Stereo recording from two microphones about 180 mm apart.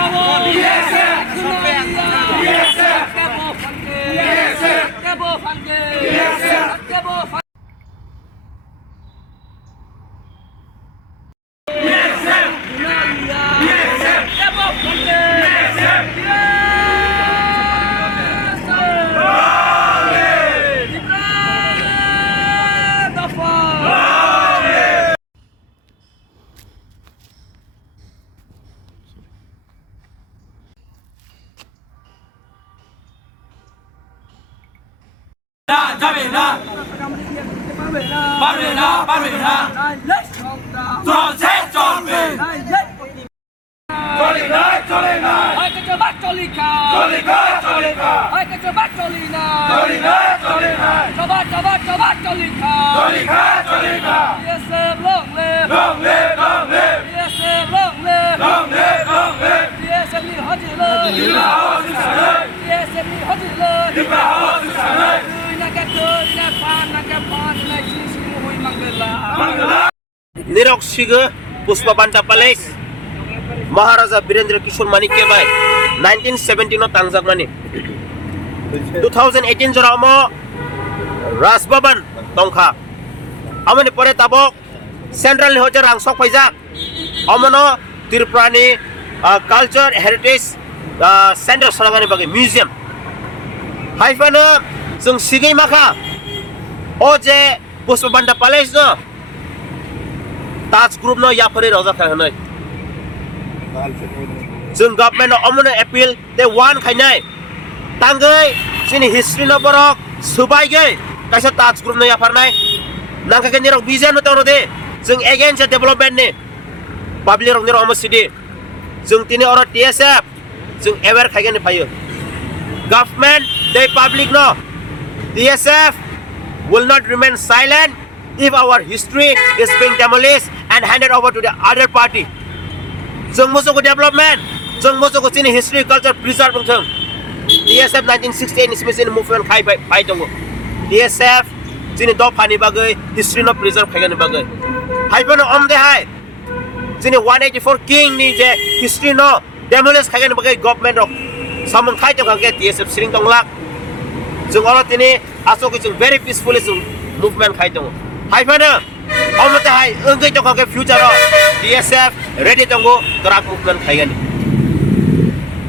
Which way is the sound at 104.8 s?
35° right (ahead or behind).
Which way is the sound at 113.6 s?
35° right (ahead or behind).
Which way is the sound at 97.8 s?
25° right (ahead or behind).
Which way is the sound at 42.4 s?
15° left (ahead or behind).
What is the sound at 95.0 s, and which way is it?
A man's voice, 45° right (ahead or behind).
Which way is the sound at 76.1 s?
35° right (ahead or behind).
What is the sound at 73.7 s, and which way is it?
Speech, 25° right (ahead or behind).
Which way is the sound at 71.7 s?
30° right (ahead or behind).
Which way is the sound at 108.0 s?
30° right (ahead or behind).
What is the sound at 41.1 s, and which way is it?
Battle cry, centre (ahead or behind).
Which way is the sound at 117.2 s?
25° right (ahead or behind).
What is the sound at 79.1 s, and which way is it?
Speech, 30° right (ahead or behind).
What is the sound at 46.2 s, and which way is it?
Speech, 20° right (ahead or behind).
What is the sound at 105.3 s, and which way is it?
Speech, 25° right (ahead or behind).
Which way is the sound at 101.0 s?
30° right (ahead or behind).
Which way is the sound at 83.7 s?
30° right (ahead or behind).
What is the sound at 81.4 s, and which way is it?
Speech, 30° right (ahead or behind).